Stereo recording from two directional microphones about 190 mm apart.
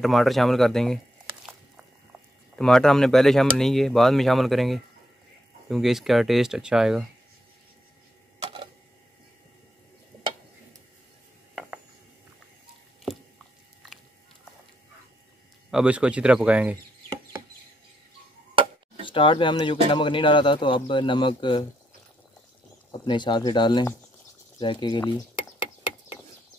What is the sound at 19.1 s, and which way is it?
Speech, 25° left (ahead or behind).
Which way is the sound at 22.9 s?
25° left (ahead or behind).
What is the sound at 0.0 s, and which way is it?
Speech, centre (ahead or behind).